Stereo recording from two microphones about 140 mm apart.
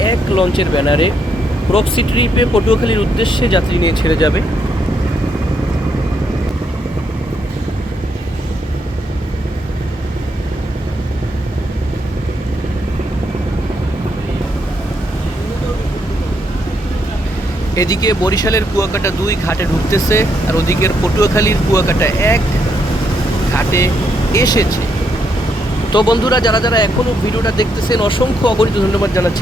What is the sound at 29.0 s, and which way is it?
Speech, 25° left (ahead or behind).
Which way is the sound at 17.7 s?
25° left (ahead or behind).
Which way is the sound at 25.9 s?
35° left (ahead or behind).